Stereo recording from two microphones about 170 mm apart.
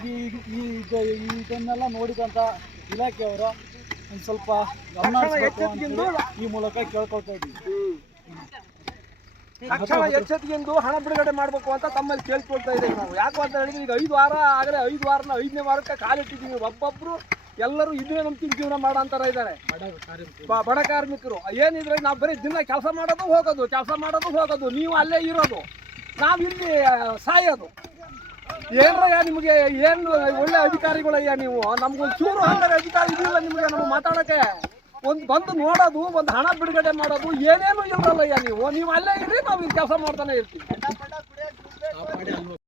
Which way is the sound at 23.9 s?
10° right (ahead or behind).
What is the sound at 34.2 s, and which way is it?
Speech, 30° right (ahead or behind).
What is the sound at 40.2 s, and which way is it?
Speech, 30° right (ahead or behind).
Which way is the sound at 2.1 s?
40° right (ahead or behind).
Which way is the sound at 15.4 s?
10° right (ahead or behind).